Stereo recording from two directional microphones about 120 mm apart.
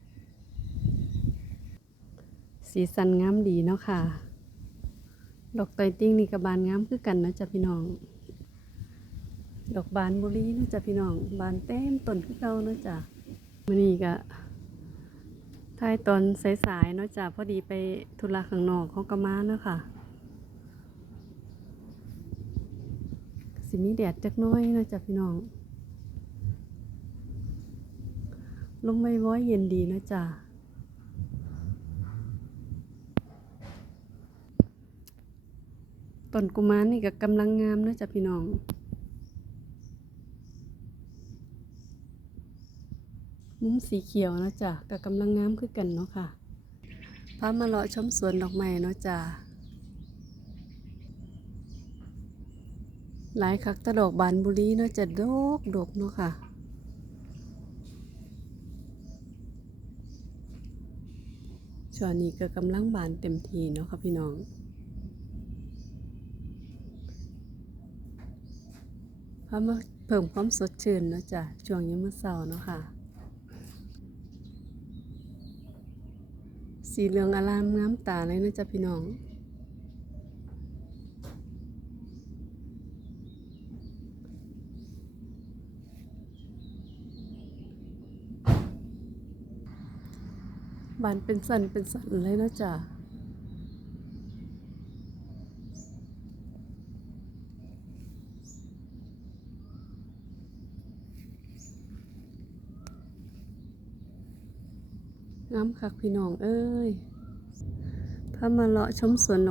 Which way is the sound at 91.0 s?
40° right (ahead or behind).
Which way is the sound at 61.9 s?
50° right (ahead or behind).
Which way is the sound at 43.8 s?
20° left (ahead or behind).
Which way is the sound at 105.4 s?
20° right (ahead or behind).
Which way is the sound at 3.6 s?
5° left (ahead or behind).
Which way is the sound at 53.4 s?
45° right (ahead or behind).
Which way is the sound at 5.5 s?
5° left (ahead or behind).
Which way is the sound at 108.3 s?
20° left (ahead or behind).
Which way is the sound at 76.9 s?
25° right (ahead or behind).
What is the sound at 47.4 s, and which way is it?
Speech, 30° right (ahead or behind).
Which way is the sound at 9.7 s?
15° right (ahead or behind).